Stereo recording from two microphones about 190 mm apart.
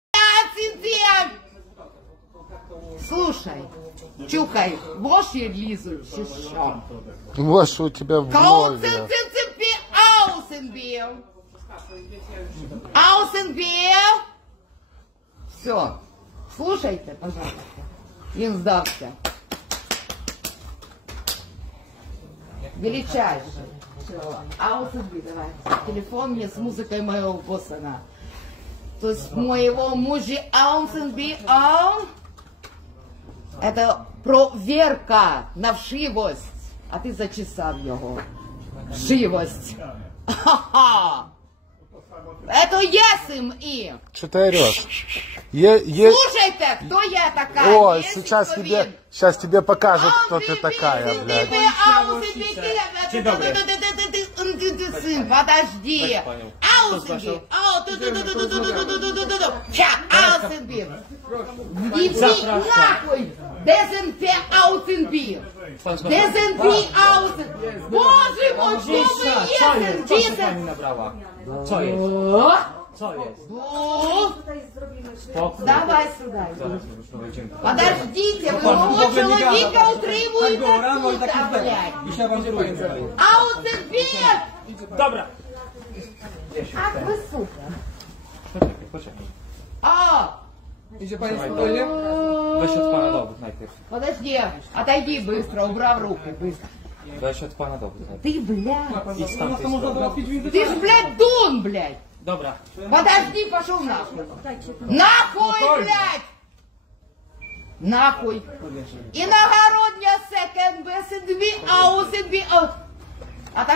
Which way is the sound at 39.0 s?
35° right (ahead or behind).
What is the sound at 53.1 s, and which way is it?
Speech, 40° right (ahead or behind).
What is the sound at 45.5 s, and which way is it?
A woman's voice, 40° right (ahead or behind).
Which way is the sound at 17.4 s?
35° right (ahead or behind).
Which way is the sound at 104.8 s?
40° right (ahead or behind).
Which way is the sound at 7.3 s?
20° right (ahead or behind).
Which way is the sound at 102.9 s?
45° right (ahead or behind).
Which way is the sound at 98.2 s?
35° right (ahead or behind).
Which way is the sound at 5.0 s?
50° right (ahead or behind).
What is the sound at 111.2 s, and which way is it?
Speech, 35° right (ahead or behind).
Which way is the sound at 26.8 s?
35° right (ahead or behind).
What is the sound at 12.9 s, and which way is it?
A woman's voice, 40° right (ahead or behind).